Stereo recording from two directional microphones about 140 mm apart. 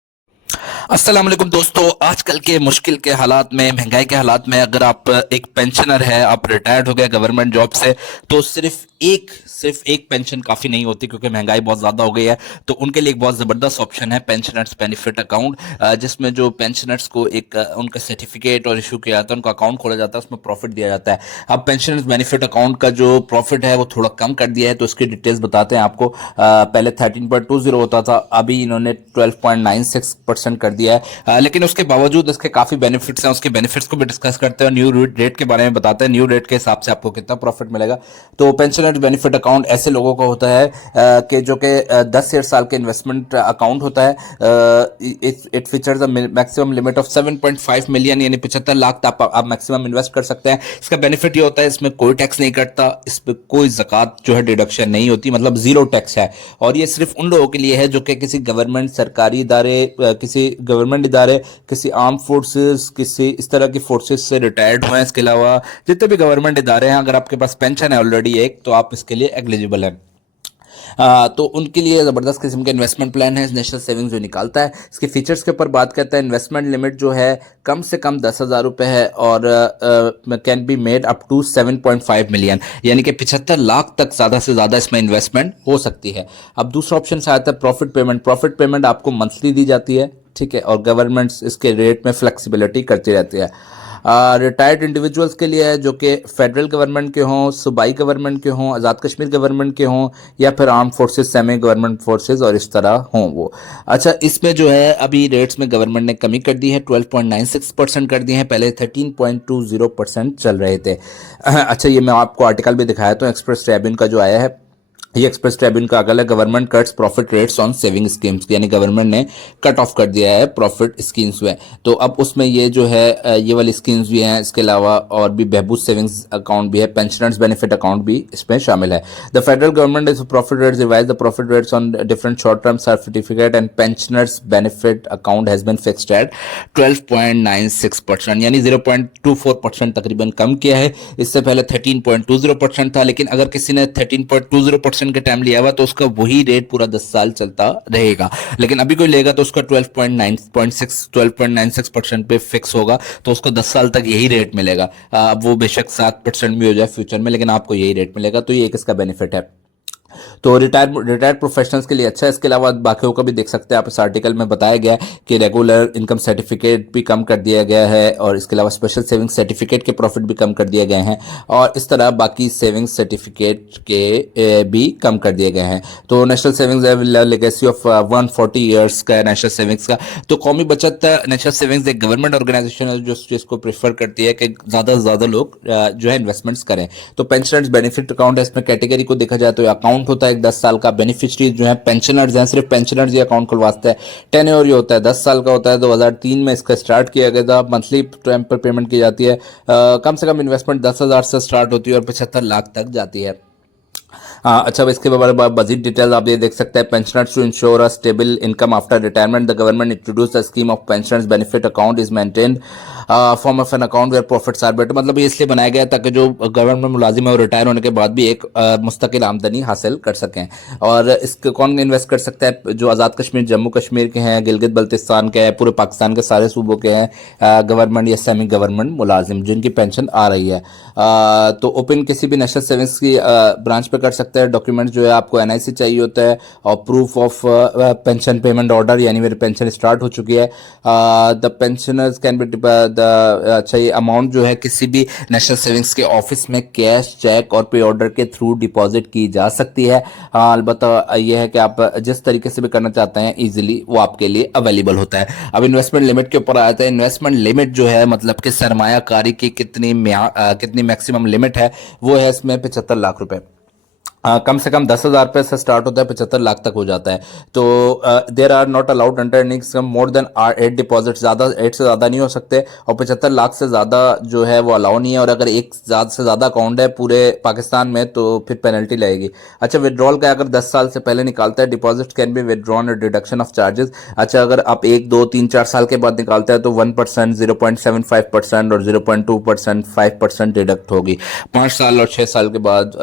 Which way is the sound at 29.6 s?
35° left (ahead or behind).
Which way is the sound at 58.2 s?
40° left (ahead or behind).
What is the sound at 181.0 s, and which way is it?
A man's voice, 90° left.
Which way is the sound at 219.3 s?
20° left (ahead or behind).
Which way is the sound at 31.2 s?
85° left.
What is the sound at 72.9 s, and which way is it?
Speech, 45° left (ahead or behind).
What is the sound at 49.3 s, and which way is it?
Speech, 30° left (ahead or behind).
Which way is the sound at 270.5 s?
30° left (ahead or behind).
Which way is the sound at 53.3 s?
55° left (ahead or behind).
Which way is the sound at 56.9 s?
80° left.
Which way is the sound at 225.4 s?
40° left (ahead or behind).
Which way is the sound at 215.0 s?
50° left (ahead or behind).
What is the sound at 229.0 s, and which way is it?
Speech, 15° left (ahead or behind).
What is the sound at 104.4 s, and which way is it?
Speech, 55° left (ahead or behind).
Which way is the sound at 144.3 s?
90° left.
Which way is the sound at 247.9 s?
15° left (ahead or behind).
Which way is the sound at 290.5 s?
30° left (ahead or behind).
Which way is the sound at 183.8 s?
65° left (ahead or behind).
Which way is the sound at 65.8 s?
90° left.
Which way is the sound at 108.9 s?
25° left (ahead or behind).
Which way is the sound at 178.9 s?
70° left (ahead or behind).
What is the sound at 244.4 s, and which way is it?
Speech, 75° left (ahead or behind).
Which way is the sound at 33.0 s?
90° left.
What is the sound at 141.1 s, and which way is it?
Speech, 30° left (ahead or behind).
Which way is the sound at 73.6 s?
25° left (ahead or behind).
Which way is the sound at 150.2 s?
70° left (ahead or behind).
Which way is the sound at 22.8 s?
50° left (ahead or behind).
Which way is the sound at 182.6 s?
35° left (ahead or behind).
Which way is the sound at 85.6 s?
35° left (ahead or behind).